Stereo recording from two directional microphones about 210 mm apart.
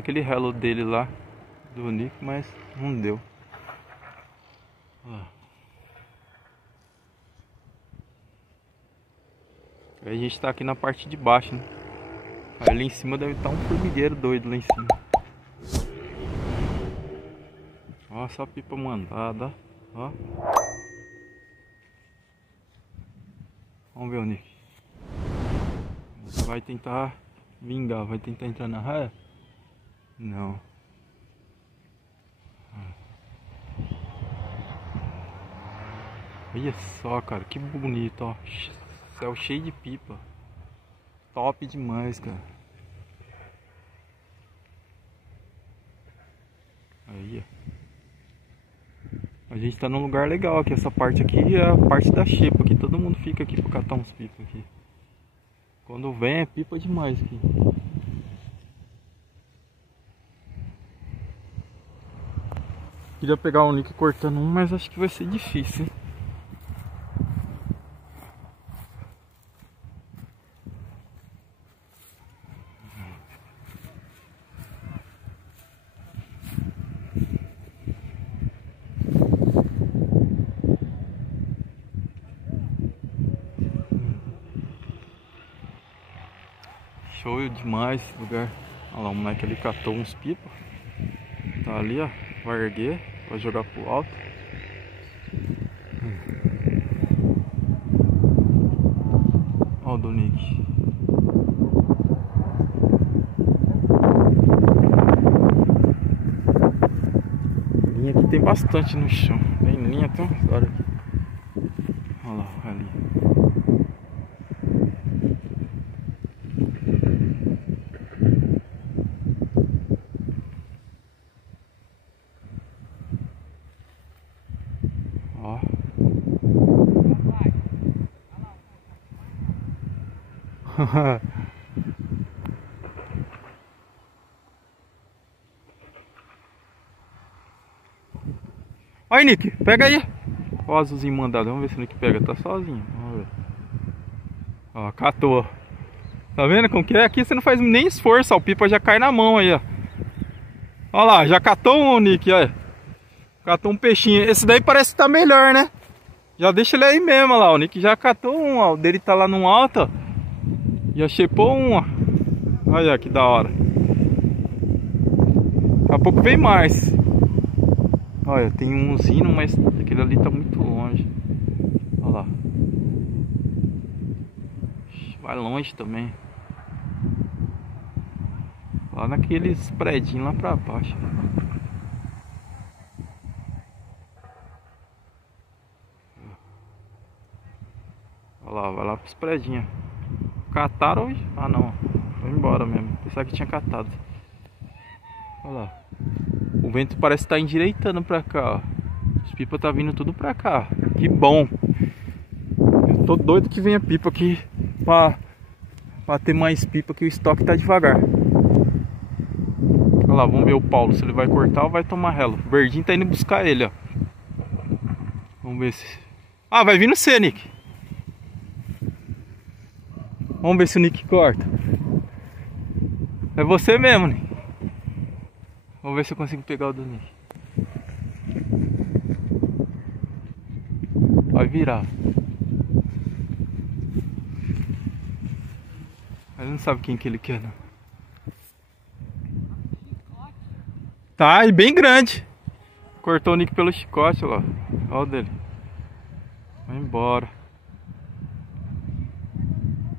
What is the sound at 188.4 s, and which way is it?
Speech, 5° right (ahead or behind).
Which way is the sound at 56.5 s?
25° right (ahead or behind).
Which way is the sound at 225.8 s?
5° right (ahead or behind).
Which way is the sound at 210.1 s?
5° right (ahead or behind).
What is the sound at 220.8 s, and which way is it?
Speech, 15° left (ahead or behind).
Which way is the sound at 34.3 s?
20° right (ahead or behind).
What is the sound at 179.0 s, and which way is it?
Speech, 5° right (ahead or behind).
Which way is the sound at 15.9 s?
10° left (ahead or behind).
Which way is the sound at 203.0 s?
25° right (ahead or behind).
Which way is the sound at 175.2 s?
5° right (ahead or behind).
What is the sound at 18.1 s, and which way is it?
Speech, 5° right (ahead or behind).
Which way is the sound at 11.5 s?
15° left (ahead or behind).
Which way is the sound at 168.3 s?
15° right (ahead or behind).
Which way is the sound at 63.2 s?
20° right (ahead or behind).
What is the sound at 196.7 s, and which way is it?
Speech, centre (ahead or behind).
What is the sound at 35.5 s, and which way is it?
Speech, 10° right (ahead or behind).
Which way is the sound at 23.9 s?
15° right (ahead or behind).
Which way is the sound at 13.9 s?
15° right (ahead or behind).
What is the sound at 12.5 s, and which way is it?
Speech, centre (ahead or behind).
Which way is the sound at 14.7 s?
Centre (ahead or behind).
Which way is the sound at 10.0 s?
5° right (ahead or behind).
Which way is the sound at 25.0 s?
Centre (ahead or behind).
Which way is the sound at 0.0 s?
5° right (ahead or behind).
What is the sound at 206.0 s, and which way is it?
Speech, 15° right (ahead or behind).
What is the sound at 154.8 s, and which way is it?
Speech, 20° right (ahead or behind).